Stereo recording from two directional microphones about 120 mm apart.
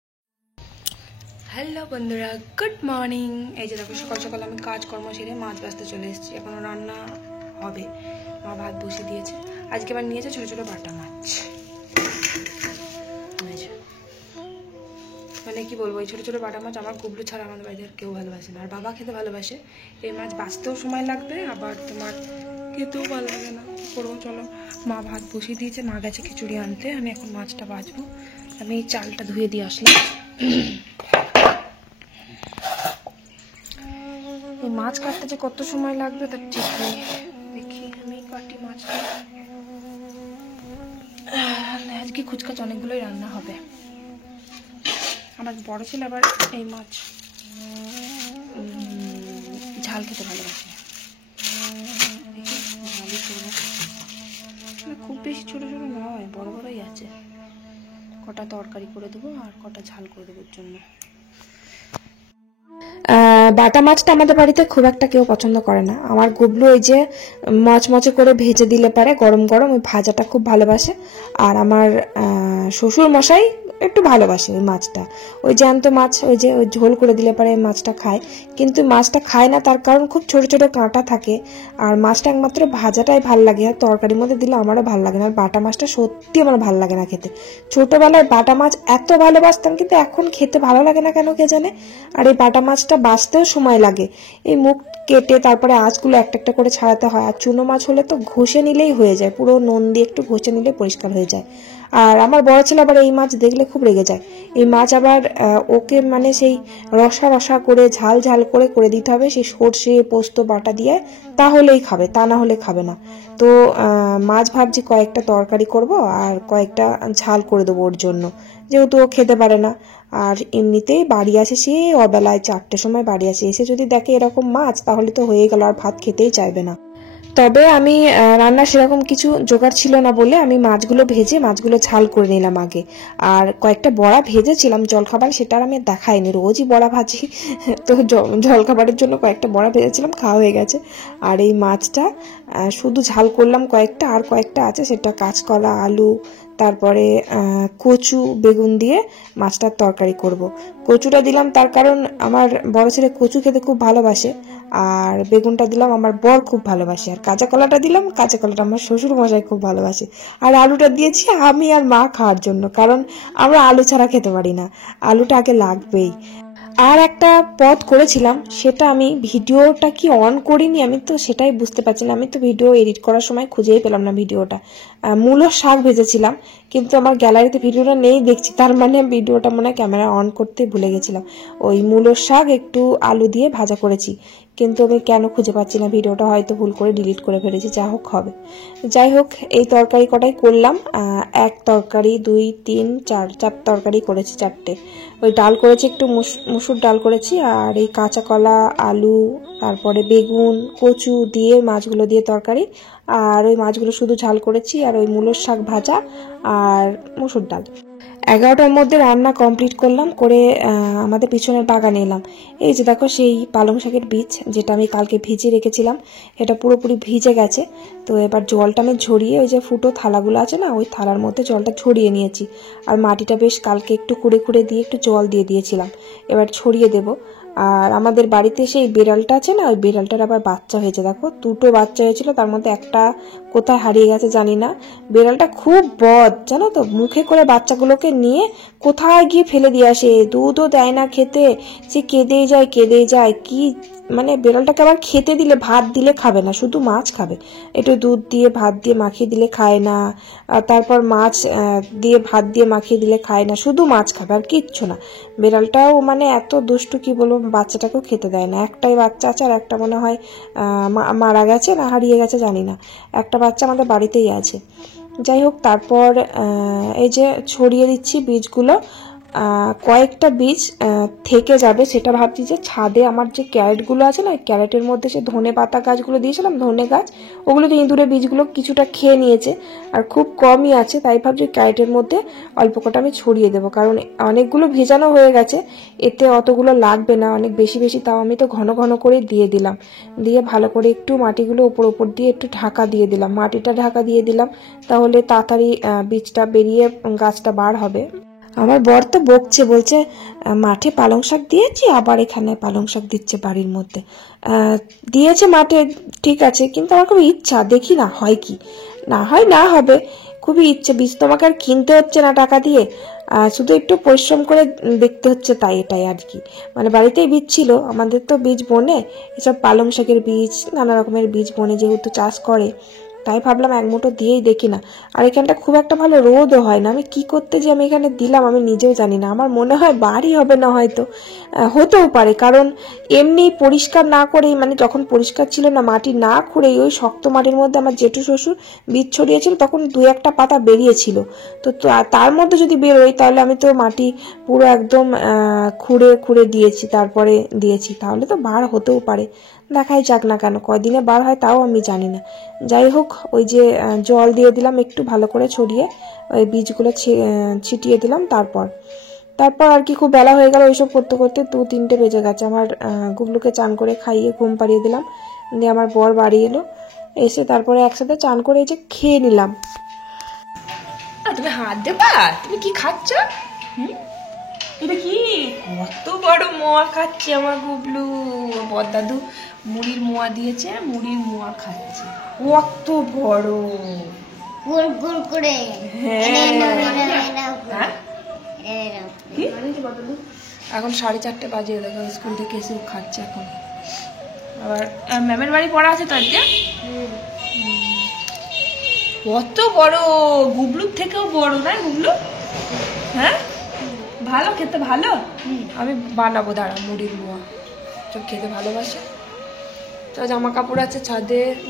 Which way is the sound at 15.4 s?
5° right (ahead or behind).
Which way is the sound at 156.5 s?
65° left (ahead or behind).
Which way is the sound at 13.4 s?
10° right (ahead or behind).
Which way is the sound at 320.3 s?
40° left (ahead or behind).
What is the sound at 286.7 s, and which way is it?
A woman's voice, 45° left (ahead or behind).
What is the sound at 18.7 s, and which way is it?
A woman's voice, 15° left (ahead or behind).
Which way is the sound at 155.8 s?
50° left (ahead or behind).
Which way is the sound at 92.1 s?
60° left (ahead or behind).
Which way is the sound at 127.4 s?
90° left.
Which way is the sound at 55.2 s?
15° right (ahead or behind).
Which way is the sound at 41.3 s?
25° right (ahead or behind).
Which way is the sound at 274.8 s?
25° left (ahead or behind).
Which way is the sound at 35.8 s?
5° left (ahead or behind).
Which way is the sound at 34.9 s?
15° right (ahead or behind).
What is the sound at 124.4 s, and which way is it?
A woman's voice, 45° left (ahead or behind).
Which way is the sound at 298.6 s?
75° left (ahead or behind).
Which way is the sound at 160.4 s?
60° left (ahead or behind).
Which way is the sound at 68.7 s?
70° left (ahead or behind).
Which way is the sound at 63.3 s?
80° left.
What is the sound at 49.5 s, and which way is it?
Music, centre (ahead or behind).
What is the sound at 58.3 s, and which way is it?
Speech, 5° right (ahead or behind).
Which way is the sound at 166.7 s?
85° left.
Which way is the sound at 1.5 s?
5° right (ahead or behind).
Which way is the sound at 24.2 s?
5° right (ahead or behind).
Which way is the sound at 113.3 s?
50° left (ahead or behind).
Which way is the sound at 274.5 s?
40° left (ahead or behind).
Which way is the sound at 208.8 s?
70° left (ahead or behind).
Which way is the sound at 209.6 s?
55° left (ahead or behind).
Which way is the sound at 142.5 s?
70° left (ahead or behind).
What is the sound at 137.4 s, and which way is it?
Speech, 80° left.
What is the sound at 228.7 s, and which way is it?
A woman's voice, 45° left (ahead or behind).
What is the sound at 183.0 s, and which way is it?
Speech, 50° left (ahead or behind).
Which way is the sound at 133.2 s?
80° left.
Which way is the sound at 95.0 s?
70° left (ahead or behind).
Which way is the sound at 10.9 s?
25° right (ahead or behind).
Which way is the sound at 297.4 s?
35° left (ahead or behind).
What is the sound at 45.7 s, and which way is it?
Speech, 5° right (ahead or behind).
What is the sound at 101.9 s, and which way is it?
A woman's voice, 60° left (ahead or behind).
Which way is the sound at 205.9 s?
45° left (ahead or behind).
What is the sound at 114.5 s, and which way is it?
A woman's voice, 55° left (ahead or behind).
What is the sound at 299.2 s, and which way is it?
A woman's voice, 60° left (ahead or behind).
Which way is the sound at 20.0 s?
5° right (ahead or behind).